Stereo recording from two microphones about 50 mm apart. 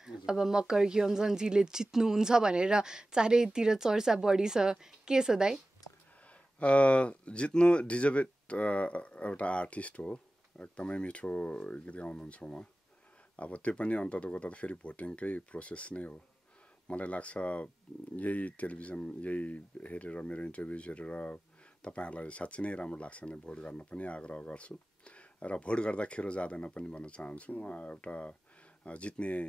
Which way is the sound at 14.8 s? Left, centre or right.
Left.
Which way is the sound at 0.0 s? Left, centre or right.
Centre.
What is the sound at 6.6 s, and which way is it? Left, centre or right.
Speech, left.